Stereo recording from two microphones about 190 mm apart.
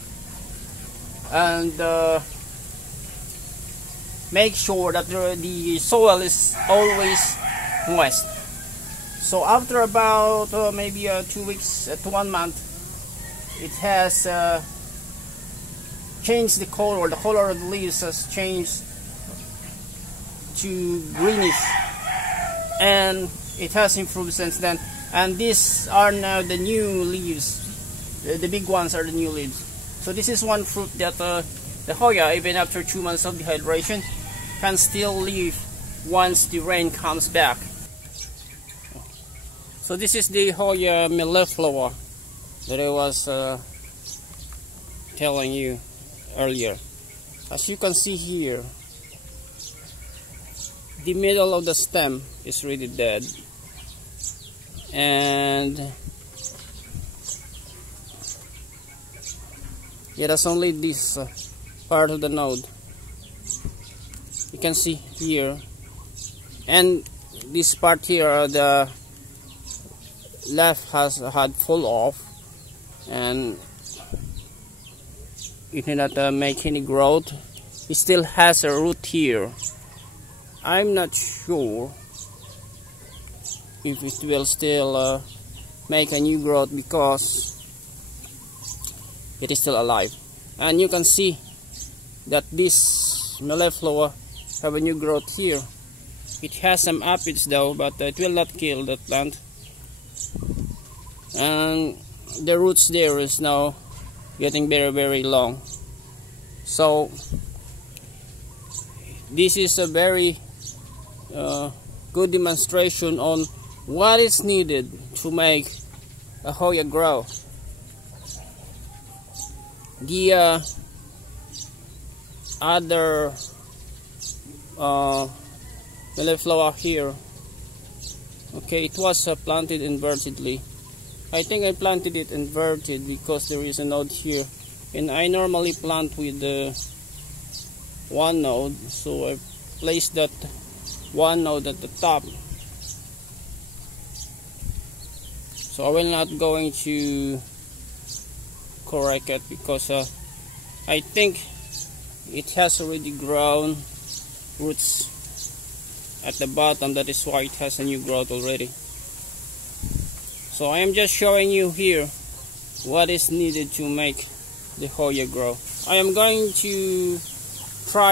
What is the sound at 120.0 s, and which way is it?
Speech, 30° left (ahead or behind).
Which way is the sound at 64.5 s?
30° left (ahead or behind).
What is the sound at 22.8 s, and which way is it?
Speech, 10° right (ahead or behind).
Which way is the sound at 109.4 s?
35° left (ahead or behind).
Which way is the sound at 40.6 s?
30° left (ahead or behind).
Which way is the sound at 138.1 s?
35° left (ahead or behind).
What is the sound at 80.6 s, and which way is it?
Speech, 15° left (ahead or behind).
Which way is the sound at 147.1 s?
25° left (ahead or behind).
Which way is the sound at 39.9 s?
10° left (ahead or behind).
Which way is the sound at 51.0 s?
30° left (ahead or behind).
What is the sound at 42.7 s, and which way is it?
Speech, 25° left (ahead or behind).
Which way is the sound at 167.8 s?
25° left (ahead or behind).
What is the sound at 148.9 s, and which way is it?
Speech, 30° left (ahead or behind).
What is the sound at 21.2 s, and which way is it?
Speech, 10° right (ahead or behind).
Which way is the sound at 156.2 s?
40° left (ahead or behind).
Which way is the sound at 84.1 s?
25° left (ahead or behind).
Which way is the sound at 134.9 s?
35° left (ahead or behind).